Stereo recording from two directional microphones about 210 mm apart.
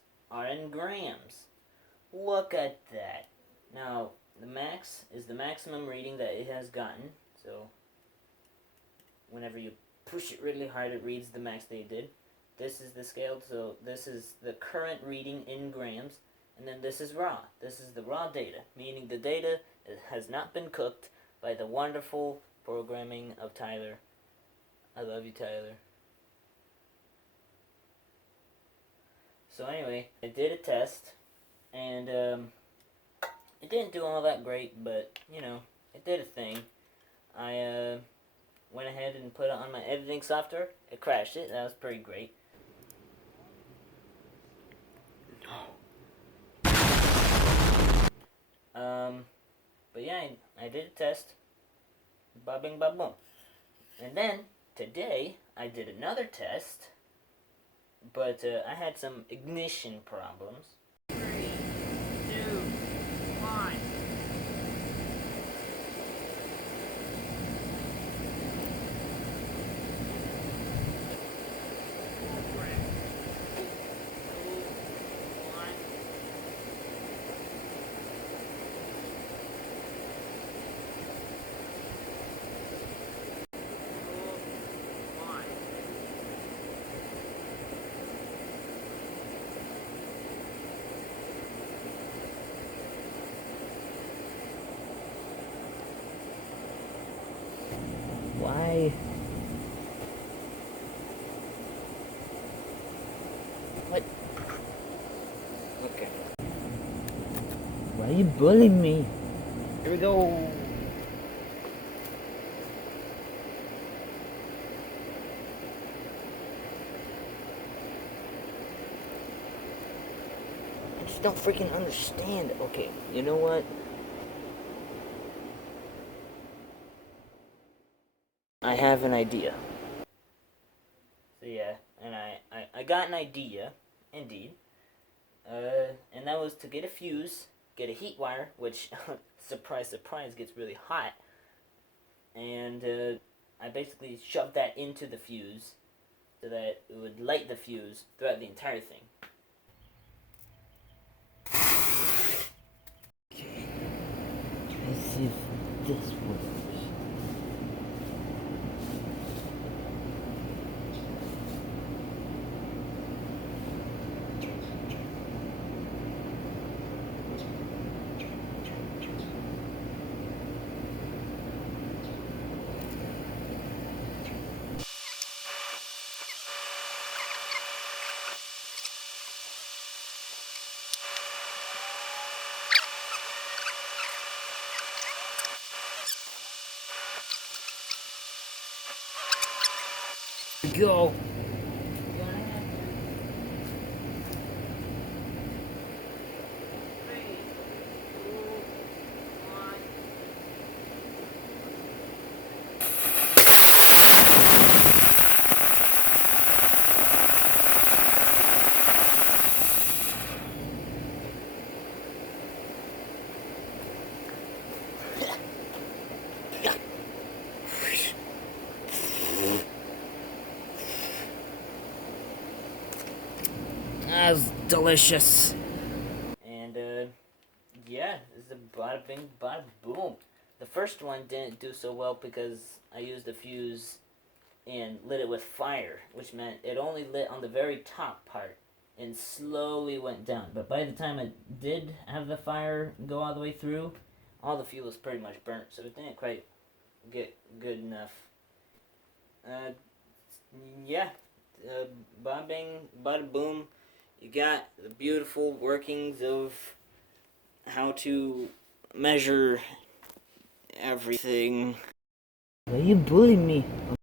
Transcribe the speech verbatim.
are in grams. Look at that. Now, the max is the maximum reading that it has gotten. So, whenever you push it really hard, it reads the max they did. This is the scale, so this is the current reading in grams. And then this is raw. This is the raw data, meaning the data has not been cooked by the wonderful programming of Tyler. I love you, Tyler. So anyway, I did a test, and um, it didn't do all that great, but, you know, it did a thing. I uh, went ahead and put it on my editing software. It crashed it. That was pretty great. Um, but yeah, I, I did a test. Ba-bing, ba-boom. And then, today, I did another test. But uh, I had some ignition problems. Three, two, one. Why? What? Okay. Why are you bullying me? Here we go. I just don't freaking understand. Okay, you know what? I have an idea. So yeah, and I, I, I got an idea, indeed. Uh, and that was to get a fuse, get a heat wire, which, surprise, surprise, gets really hot. And uh, I basically shoved that into the fuse so that it would light the fuse throughout the entire thing. Okay. Let's see if this works. Go. That's delicious. And, uh, yeah, this is a bada bing, bada boom. The first one didn't do so well because I used a fuse and lit it with fire, which meant it only lit on the very top part and slowly went down. But by the time I did have the fire go all the way through, all the fuel was pretty much burnt, so it didn't quite get good enough. Uh, yeah, uh, bada bing, bada boom. You got the beautiful workings of how to measure everything. Why are you bullying me?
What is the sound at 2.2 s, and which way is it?
Speech, 15° right (ahead or behind).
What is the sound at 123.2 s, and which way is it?
Speech, 20° left (ahead or behind).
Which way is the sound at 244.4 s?
10° right (ahead or behind).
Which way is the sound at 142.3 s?
15° right (ahead or behind).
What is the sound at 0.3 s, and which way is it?
Speech, 15° right (ahead or behind).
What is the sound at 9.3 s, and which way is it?
Speech, 15° right (ahead or behind).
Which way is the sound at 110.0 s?
40° left (ahead or behind).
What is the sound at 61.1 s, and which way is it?
Vehicle, 45° left (ahead or behind).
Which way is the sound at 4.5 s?
20° right (ahead or behind).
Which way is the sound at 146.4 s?
10° right (ahead or behind).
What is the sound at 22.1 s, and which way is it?
Speech, 10° right (ahead or behind).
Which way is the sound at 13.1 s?
20° right (ahead or behind).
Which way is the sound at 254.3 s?
45° right (ahead or behind).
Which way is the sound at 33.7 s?
10° right (ahead or behind).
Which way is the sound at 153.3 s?
45° left (ahead or behind).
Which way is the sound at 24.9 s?
10° right (ahead or behind).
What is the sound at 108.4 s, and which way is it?
Speech, 30° left (ahead or behind).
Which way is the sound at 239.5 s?
15° right (ahead or behind).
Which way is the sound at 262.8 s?
30° left (ahead or behind).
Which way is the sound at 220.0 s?
40° left (ahead or behind).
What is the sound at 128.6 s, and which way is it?
Speech, 30° left (ahead or behind).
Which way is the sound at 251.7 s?
15° right (ahead or behind).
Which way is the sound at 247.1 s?
20° right (ahead or behind).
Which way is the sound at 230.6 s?
10° right (ahead or behind).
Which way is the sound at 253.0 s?
30° right (ahead or behind).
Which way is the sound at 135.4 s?
5° right (ahead or behind).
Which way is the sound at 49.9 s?
5° right (ahead or behind).